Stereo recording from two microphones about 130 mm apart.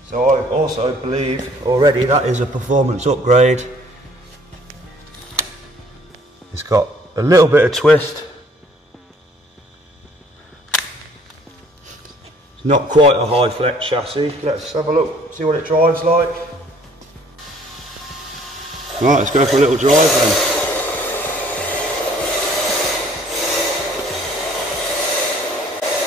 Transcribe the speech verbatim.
So I also believe already that is a performance upgrade. It's got a little bit of twist. It's not quite a high flex chassis. Let's have a look, see what it drives like. Right, let's go for a little drive then.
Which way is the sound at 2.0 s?
60° right (ahead or behind).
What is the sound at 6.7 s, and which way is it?
A man's voice, 25° right (ahead or behind).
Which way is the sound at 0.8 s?
55° right (ahead or behind).